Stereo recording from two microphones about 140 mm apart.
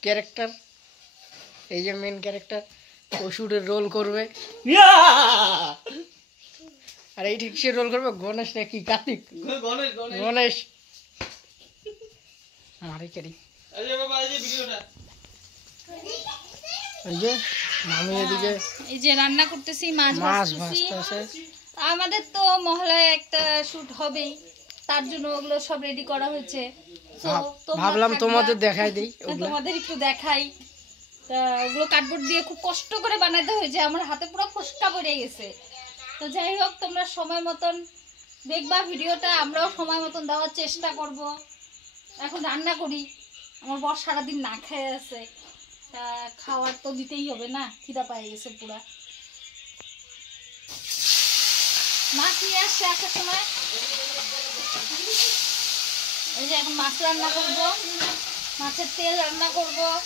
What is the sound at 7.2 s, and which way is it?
A woman's voice, centre (ahead or behind).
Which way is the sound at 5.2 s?
15° right (ahead or behind).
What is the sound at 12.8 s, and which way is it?
A woman's voice, centre (ahead or behind).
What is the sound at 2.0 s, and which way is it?
A woman's voice, 5° right (ahead or behind).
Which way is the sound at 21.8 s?
10° right (ahead or behind).